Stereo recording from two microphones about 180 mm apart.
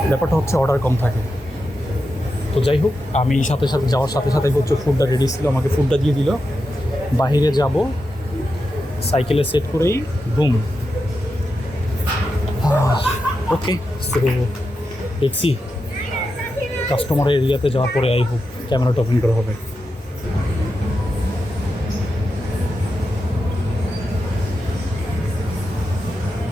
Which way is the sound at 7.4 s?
20° left (ahead or behind).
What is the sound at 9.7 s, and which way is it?
Speech, 15° left (ahead or behind).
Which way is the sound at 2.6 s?
40° left (ahead or behind).